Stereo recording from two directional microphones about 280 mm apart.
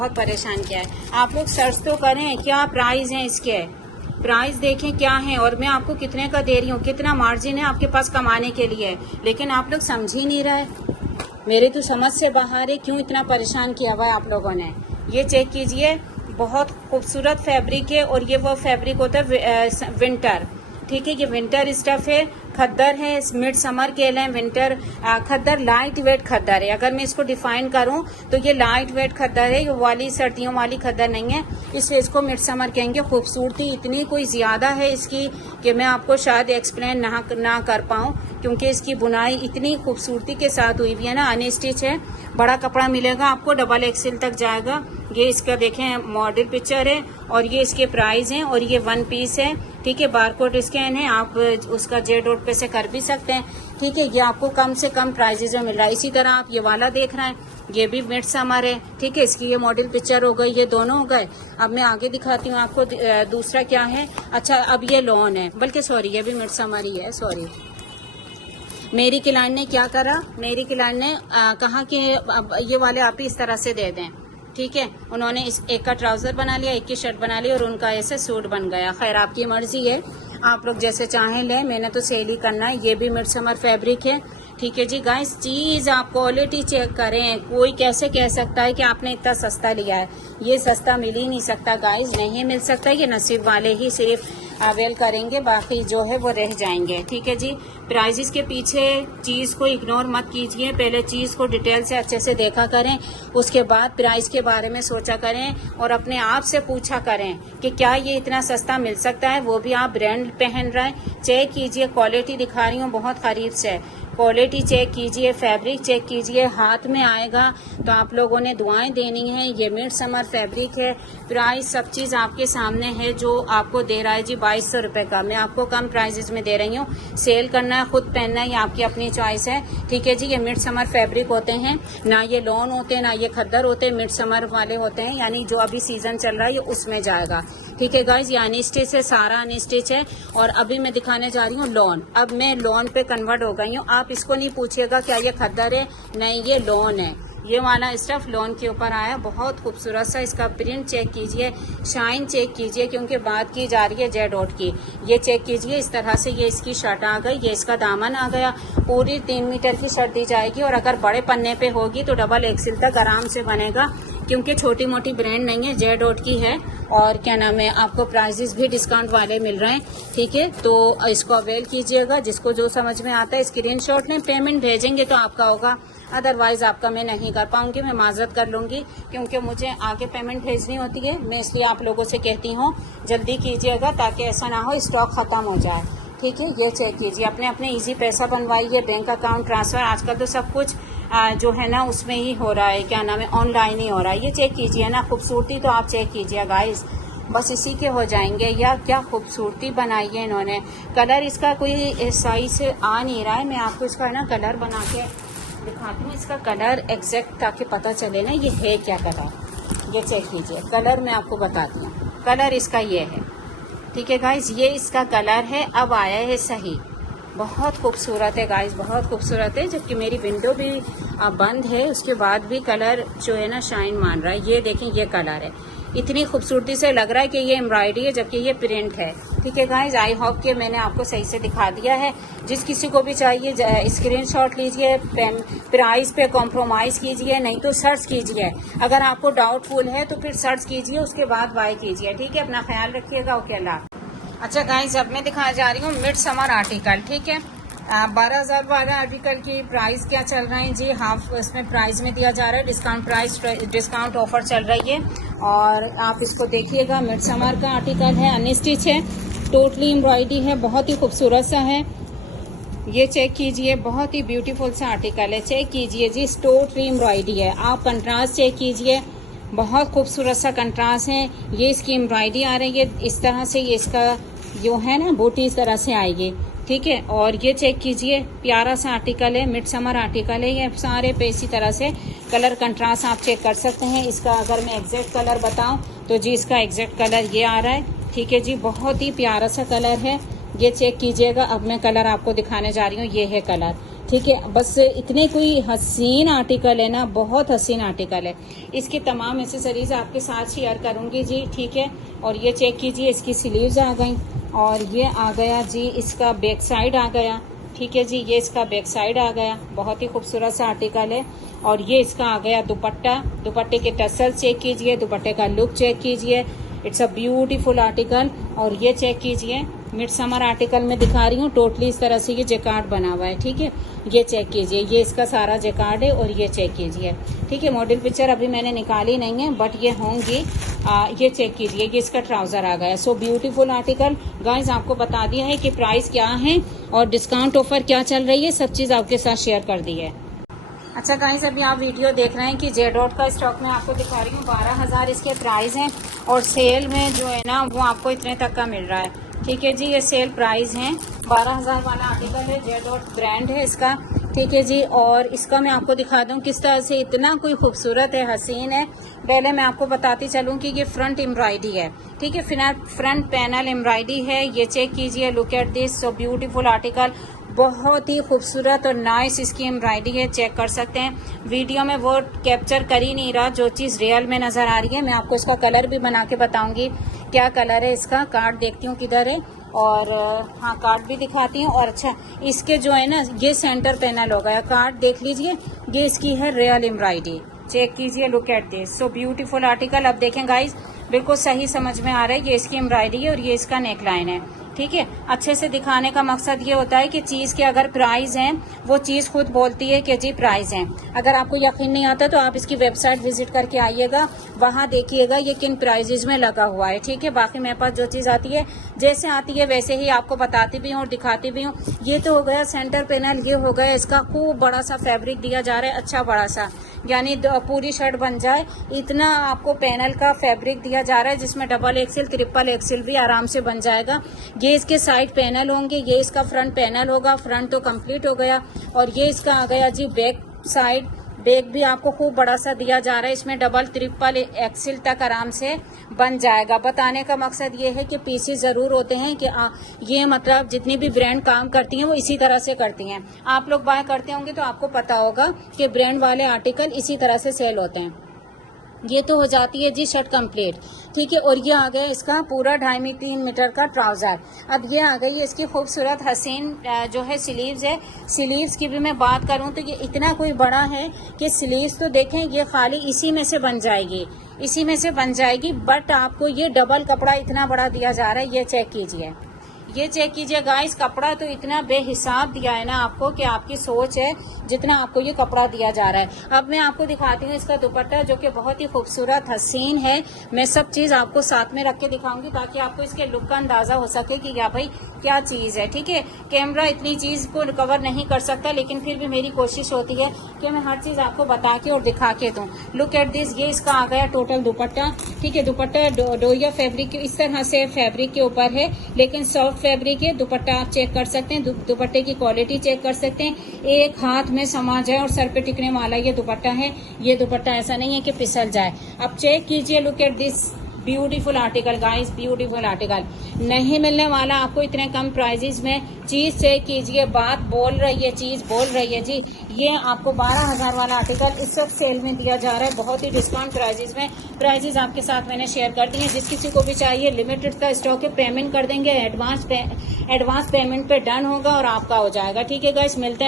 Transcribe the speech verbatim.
बहुत परेशान किया है। आप लोग सर्च तो करें क्या प्राइस है इसके, प्राइस देखें क्या है और मैं आपको कितने का दे रही हूँ, कितना मार्जिन है आपके पास कमाने के लिए, लेकिन आप लोग समझ ही नहीं रहे। मेरे तो समझ से बाहर है क्यों इतना परेशान किया हुआ है आप लोगों ने। ये चेक कीजिए, बहुत खूबसूरत फैब्रिक है और ये वो फैब्रिक होता है विंटर, ठीक है। ये विंटर स्टफ है, खद्दर है, मिड समर के लिए विंटर खद्दर, लाइट वेट खद्दर है। अगर मैं इसको डिफाइन करूं तो ये लाइट वेट खद्दर है, ये वाली सर्दियों वाली खद्दर नहीं है, इसलिए इसको मिड समर कहेंगे। खूबसूरती इतनी कोई ज्यादा है इसकी कि मैं आपको शायद एक्सप्लेन ना ना कर पाऊं, क्योंकि इसकी बुनाई इतनी खूबसूरती के साथ हुई हुई है ना, अनस्टिच है। बड़ा कपड़ा मिलेगा आपको, डबल एक्सेल तक जाएगा। ये इसका देखें मॉडल पिक्चर है और ये इसके प्राइस हैं और ये वन पीस है, ठीक है। बारकोड स्कैन है, आप उसका जेड डॉट पे से कर भी सकते हैं, ठीक है। ये आपको कम से कम प्राइजेज में मिल रहा है। इसी तरह आप ये वाला देख रहे हैं, ये भी मिड समर है, ठीक है। इसकी ये मॉडल पिक्चर हो गई, ये दोनों हो गए। अब मैं आगे दिखाती हूँ आपको दूसरा क्या है। अच्छा, अब ये लॉन है, बल्कि सॉरी ये भी मिड समर ही है, सॉरी। मेरी क्लाइंट ने क्या करा, मेरी क्लाइंट ने आ, कहा कि ये वाले आप ही इस तरह से दे दें, ठीक है। उन्होंने इस एक का ट्राउजर बना लिया, एक की शर्ट बना ली और उनका ऐसे सूट बन गया। खैर आपकी मर्जी है, आप लोग जैसे चाहें लें, मैंने तो सेल ही करना है। ये भी मिड समर फैब्रिक है, ठीक है जी। गाइस चीज आप क्वालिटी चेक करें, कोई कैसे कह सकता है कि आपने इतना सस्ता लिया है। ये सस्ता मिल ही नहीं सकता गाइस, नहीं मिल सकता। ये नसीब वाले ही सिर्फ अवेल करेंगे, बाकी जो है वो रह जाएंगे, ठीक है जी। प्राइजेस के पीछे चीज को इग्नोर मत कीजिए, पहले चीज को डिटेल से अच्छे से देखा करें, उसके बाद प्राइस के बारे में सोचा करें और अपने आप से पूछा करें कि क्या ये इतना सस्ता मिल सकता है। वो भी आप ब्रांड पहन रहे हैं, चेक कीजिए। क्वालिटी दिखा रही हूँ बहुत करीब से, क्वालिटी चेक कीजिए, फैब्रिक चेक कीजिए। हाथ में आएगा तो आप लोगों ने दुआएं देनी है। ये मिड समर फैब्रिक है, प्राइस सब चीज आपके सामने है। जो आपको दे रहा है जी बाईस सौ रुपए का, मैं आपको कम प्राइजेज में दे रही हूँ। सेल करना है, खुद पहनना है, ये आपकी अपनी चॉइस है, ठीक है जी। ये मिड समर फैब्रिक होते हैं, ना ये लॉन होते हैं, ना ये खद्दर होते हैं, मिड समर वाले होते हैं, यानी जो अभी सीजन चल रहा है ये उसमें जाएगा, ठीक है गाइज। ये अनस्टिच है, सारा अनस्टिच है। और अभी मैं दिखाने जा रही हूँ लॉन। अब मैं लॉन पे कन्वर्ट हो गई हूँ। आप इसको नहीं पूछिएगा क्या ये खद्दर है, नहीं ये लॉन है। ये वाला स्टफ लॉन के ऊपर आया, बहुत खूबसूरत सा। इसका प्रिंट चेक कीजिए, शाइन चेक कीजिए, क्योंकि बात की जा रही है जेड डॉट की। ये चेक कीजिए, इस तरह से ये इसकी शर्ट आ गई, ये इसका दामन आ गया। पूरी तीन मीटर की शर्ट दी जाएगी और अगर बड़े पन्ने पे होगी तो डबल एक्सेल तक आराम से बनेगा, क्योंकि छोटी मोटी ब्रांड नहीं है, जेड डॉट की है। और क्या नाम है, आपको प्राइजेस भी डिस्काउंट वाले मिल रहे हैं, ठीक है। तो इसको अवेल कीजिएगा, जिसको जो समझ में आता है स्क्रीनशॉट लें, पेमेंट भेजेंगे तो आपका होगा, अदरवाइज आपका मैं नहीं कर पाऊंगी, मैं माजरत कर लूंगी, क्योंकि मुझे आगे पेमेंट भेजनी होती है। मैं इसलिए आप लोगों से कहती हूँ जल्दी कीजिएगा, ताकि ऐसा ना हो स्टॉक खत्म हो जाए, ठीक है। ये चेक कीजिए, अपने अपने इजी पैसा बनवाइए, बैंक अकाउंट ट्रांसफर, आजकल तो सब कुछ आ, जो है ना उसमें ही हो रहा है, क्या नाम है, ऑनलाइन ही हो रहा है। ये चेक कीजिए ना, खूबसूरती तो आप चेक कीजिए गाइस, बस इसी के हो जाएंगे। यार क्या खूबसूरती बनाई है इन्होंने। कलर इसका कोई सही से आ नहीं रहा है, मैं आपको इसका ना कलर बना के दिखाती हूँ, इसका कलर एग्जैक्ट, ताकि पता चले ना ये है क्या कलर। ये चेक कीजिए, कलर मैं आपको बताती हूँ, कलर इसका ये है, ठीक है गाइस। ये इसका कलर है, अब आया है सही, बहुत खूबसूरत है गाइस, बहुत खूबसूरत है। जबकि मेरी विंडो भी बंद है, उसके बाद भी कलर जो है ना शाइन मान रहा है। ये देखें, ये कलर है, इतनी खूबसूरती से लग रहा है कि ये एम्ब्रॉयडरी है, जबकि ये प्रिंट है, ठीक है गाइस। आई होप कि मैंने आपको सही से दिखा दिया है। जिस किसी को भी चाहिए स्क्रीनशॉट लीजिए, प्राइस पे कॉम्प्रोमाइज कीजिए, नहीं तो सर्च कीजिए। अगर आपको डाउटफुल है तो फिर सर्च कीजिए, उसके बाद बाय कीजिए, ठीक है। अपना ख्याल रखिएगा, ओके, अल्लाह। अच्छा गाइस, अब मैं दिखाने जा रही हूँ मिड समर आर्टिकल, ठीक है। बारह हजार वाला आर्टिकल की प्राइस क्या चल रहे हैं जी, हाफ इसमें प्राइस में दिया जा रहा है, डिस्काउंट प्राइस, डिस्काउंट ऑफर चल रही है। और आप इसको देखिएगा, मिड समर का आर्टिकल है, अनस्टिच है, टोटली एम्ब्रॉयडरी है, बहुत ही खूबसूरत सा है। ये चेक कीजिए, बहुत ही ब्यूटीफुल सा आर्टिकल है, चेक कीजिए जी, टोटली एम्ब्रॉयडरी है। आप कंट्रास्ट चेक कीजिए, बहुत खूबसूरत सा कंट्रास्ट है। ये इसकी एम्ब्रॉयडरी आ रही है इस तरह से, ये इसका जो है ना बूटी इस तरह से आएगी, ठीक है। और ये चेक कीजिए, प्यारा सा आर्टिकल है, मिड समर आर्टिकल है, ये सारे पे इसी तरह से कलर कंट्रास्ट आप चेक कर सकते हैं। इसका अगर मैं एग्जैक्ट कलर बताऊं तो जी इसका एग्जैक्ट कलर ये आ रहा है, ठीक है जी। बहुत ही प्यारा सा कलर है, ये चेक कीजिएगा। अब मैं कलर आपको दिखाने जा रही हूँ, ये है कलर, ठीक है। बस इतने कोई हसीन आर्टिकल है ना, बहुत हसीन आर्टिकल है। इसकी तमाम एक्सेसरीज आपके साथ शेयर करूंगी जी, ठीक है। और ये चेक कीजिए, इसकी स्लीव्स आ गई और ये आ गया जी इसका बैक साइड आ गया, ठीक है जी। ये इसका बैक साइड आ गया, बहुत ही खूबसूरत सा आर्टिकल है। और ये इसका आ गया दुपट्टा, दुपट्टे के टसल चेक कीजिए, दुपट्टे का लुक चेक कीजिए। It's a beautiful article. और ये चेक कीजिए, मिड समर आर्टिकल में दिखा रही हूँ, टोटली इस तरह से ये जैकार्ड बना हुआ है, ठीक है। ये चेक कीजिए, ये इसका सारा जैकार्ड है और ये चेक कीजिए, ठीक है। मॉडल पिक्चर अभी मैंने निकाली नहीं है बट ये होंगी। आ, ये चेक कीजिए, ये इसका ट्राउजर आ गया। So beautiful article. गाइस आपको बता दिया है कि प्राइस क्या है और डिस्काउंट ऑफर क्या चल रही है, सब चीज आपके साथ शेयर कर दी है। अच्छा गाइस, अभी आप वीडियो देख रहे हैं कि जे डॉट का स्टॉक में आपको दिखा रही हूँ, बारह हजार इसके प्राइस हैं और सेल में जो है ना वो आपको इतने तक का मिल रहा है, ठीक है जी। ये सेल प्राइस है, बारह हजार वाला आर्टिकल है, जे डॉट ब्रांड है इसका, ठीक है जी। और इसका मैं आपको दिखा दूं किस तरह से इतना कोई खूबसूरत है, हसीन है। पहले मैं आपको बताती चलूं कि ये फ्रंट एम्ब्रॉयडरी है, ठीक है। फ्रंट पैनल एम्ब्रॉयडरी है, ये चेक कीजिए, look at this, so beautiful article. बहुत ही खूबसूरत और नाइस इसकी एम्ब्रॉयडरी है, चेक कर सकते हैं। वीडियो में वो कैप्चर कर ही नहीं रहा जो चीज़ रियल में नज़र आ रही है। मैं आपको इसका कलर भी बना के बताऊंगी क्या कलर है इसका। कार्ड देखती हूँ किधर है, और हाँ कार्ड भी दिखाती हूँ। और अच्छा, इसके जो है ना ये सेंटर पैनल हो गया, कार्ड देख लीजिए, ये इसकी है रियल एम्ब्रॉयडरी, चेक कीजिए, look at this, so beautiful article. अब देखें गाइज, बिल्कुल सही समझ में आ रहा है, ये इसकी एम्ब्रॉयडरी है और ये इसका नेक लाइन है, ठीक है। अच्छे से दिखाने का मकसद ये होता है कि चीज़ के अगर प्राइस हैं वो चीज़ खुद बोलती है कि जी प्राइस हैं। अगर आपको यकीन नहीं आता तो आप इसकी वेबसाइट विजिट करके आइएगा, वहाँ देखिएगा ये किन प्राइजेज में लगा हुआ है, ठीक है। बाकी मेरे पास जो चीज़ आती है जैसे आती है वैसे ही आपको बताती भी हूँ और दिखाती भी हूँ। ये तो हो गया सेंटर पैनल, ये हो गया इसका खूब बड़ा सा फैब्रिक दिया जा रहा है, अच्छा बड़ा सा, यानी पूरी शर्ट बन जाए इतना आपको पैनल का फैब्रिक दिया जा रहा है, जिसमें डबल एक्सेल ट्रिपल एक्सेल भी आराम से बन जाएगा। ये इसके साइड पैनल होंगे, ये इसका फ्रंट पैनल होगा, फ्रंट तो कंप्लीट हो गया। और ये इसका आ गया जी बैक साइड, बैग भी आपको खूब बड़ा सा दिया जा रहा है, इसमें डबल ट्रिपल एक्सेल तक आराम से बन जाएगा। बताने का मकसद ये है कि पीसेस जरूर होते हैं कि आ, ये मतलब जितनी भी ब्रांड काम करती हैं वो इसी तरह से करती हैं। आप लोग बाय करते होंगे तो आपको पता होगा कि ब्रांड वाले आर्टिकल इसी तरह से सेल होते हैं। ये तो हो जाती है जी शर्ट कंप्लीट, ठीक है। और ये आ गया इसका पूरा ढाई तीन मीटर का ट्राउजर। अब ये आ गई इसकी खूबसूरत हसीन जो है स्लीव्स है। स्लीव्स की भी मैं बात करूं तो ये इतना कोई बड़ा है कि स्लीव्स तो देखें ये खाली इसी में से बन जाएगी, इसी में से बन जाएगी, बट आपको ये डबल कपड़ा इतना बड़ा दिया जा रहा है। ये चेक कीजिए, ये चेक कीजिए गाइस, कपड़ा तो इतना बेहिसाब दिया है ना आपको कि आपकी सोच है जितना आपको ये कपड़ा दिया जा रहा है। अब मैं आपको दिखाती हूँ इसका दुपट्टा जो कि बहुत ही खूबसूरत हसीन है। मैं सब चीज आपको साथ में रख के दिखाऊंगी ताकि आपको इसके लुक का अंदाजा हो सके कि या भाई क्या चीज है, ठीक है। कैमरा इतनी चीज को कवर नहीं कर सकता, लेकिन फिर भी मेरी कोशिश होती है कि मैं हर चीज आपको बता के और दिखा के दूं। लुक एट दिस, ये इसका आ गया टोटल दुपट्टा, ठीक है। दुपट्टा डो, डोरिया फैब्रिक इस तरह से फैब्रिक के ऊपर है, लेकिन सॉफ्ट फैब्रिक है। दुपट्टा आप चेक कर सकते हैं, दुपट्टे की क्वालिटी चेक कर सकते हैं, एक हाथ में समा जाए और सर पे टिकने वाला ये दुपट्टा है। ये दुपट्टा ऐसा नहीं है कि फिसल जाए। अब चेक कीजिए, look at this beautiful article guys, beautiful article. नहीं मिलने वाला आपको इतने कम प्राइजेस में। चीज चेक कीजिए, बात बोल रही है, चीज बोल रही है जी। ये आपको बारह हजार वाला आर्टिकल इस वक्त सेल में दिया जा रहा है बहुत ही डिस्काउंट प्राइजेस में। प्राइजेस आपके साथ मैंने शेयर कर दिए हैं। जिस किसी को भी चाहिए लिमिटेड का स्टॉक है, पेमेंट कर देंगे, एडवांस पे, एडवांस पेमेंट पे डन होगा और आपका हो जाएगा, ठीक है गाइस। मिलते हैं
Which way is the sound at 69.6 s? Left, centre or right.
Centre.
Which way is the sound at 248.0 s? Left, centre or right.
Right.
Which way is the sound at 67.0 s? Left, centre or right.
Centre.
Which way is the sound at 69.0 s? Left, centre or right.
Left.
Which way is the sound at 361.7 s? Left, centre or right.
Centre.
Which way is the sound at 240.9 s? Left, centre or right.
Centre.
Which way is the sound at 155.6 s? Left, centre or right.
Centre.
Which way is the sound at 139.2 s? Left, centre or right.
Left.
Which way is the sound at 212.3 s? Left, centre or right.
Centre.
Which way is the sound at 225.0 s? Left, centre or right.
Right.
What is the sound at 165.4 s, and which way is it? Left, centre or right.
Speech, right.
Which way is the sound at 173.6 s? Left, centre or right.
Left.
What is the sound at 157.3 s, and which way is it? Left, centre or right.
A woman's voice, centre.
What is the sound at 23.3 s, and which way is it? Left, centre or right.
A woman's voice, centre.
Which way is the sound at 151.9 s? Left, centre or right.
Centre.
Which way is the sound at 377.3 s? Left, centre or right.
Centre.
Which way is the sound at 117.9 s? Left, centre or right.
Left.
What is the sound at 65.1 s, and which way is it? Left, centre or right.
Speech, left.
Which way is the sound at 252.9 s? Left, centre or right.
Centre.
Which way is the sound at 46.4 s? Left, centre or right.
Centre.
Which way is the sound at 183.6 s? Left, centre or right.
Centre.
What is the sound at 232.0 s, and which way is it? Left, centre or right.
A woman's voice, centre.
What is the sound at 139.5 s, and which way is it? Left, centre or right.
A woman's voice, left.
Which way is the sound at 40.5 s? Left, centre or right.
Centre.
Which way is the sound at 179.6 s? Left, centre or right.
Centre.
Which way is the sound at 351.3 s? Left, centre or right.
Centre.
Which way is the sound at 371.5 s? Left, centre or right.
Centre.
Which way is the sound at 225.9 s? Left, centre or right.
Centre.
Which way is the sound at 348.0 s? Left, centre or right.
Centre.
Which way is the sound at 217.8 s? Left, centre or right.
Centre.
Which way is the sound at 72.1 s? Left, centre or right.
Left.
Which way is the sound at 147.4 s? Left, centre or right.
Centre.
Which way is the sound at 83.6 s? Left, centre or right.
Left.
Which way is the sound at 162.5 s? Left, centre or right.
Centre.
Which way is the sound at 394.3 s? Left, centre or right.
Centre.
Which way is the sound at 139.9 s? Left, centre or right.
Left.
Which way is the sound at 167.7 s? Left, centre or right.
Centre.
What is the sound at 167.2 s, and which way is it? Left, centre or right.
A woman's voice, left.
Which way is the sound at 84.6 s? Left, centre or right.
Centre.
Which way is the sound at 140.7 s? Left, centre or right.
Centre.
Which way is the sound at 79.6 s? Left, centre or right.
Centre.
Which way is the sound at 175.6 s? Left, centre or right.
Centre.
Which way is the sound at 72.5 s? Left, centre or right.
Centre.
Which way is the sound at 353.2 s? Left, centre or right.
Centre.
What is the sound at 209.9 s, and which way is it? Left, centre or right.
Speech, centre.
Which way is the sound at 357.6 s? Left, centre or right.
Left.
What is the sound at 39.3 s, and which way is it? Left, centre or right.
A woman's voice, right.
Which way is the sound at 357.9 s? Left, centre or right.
Centre.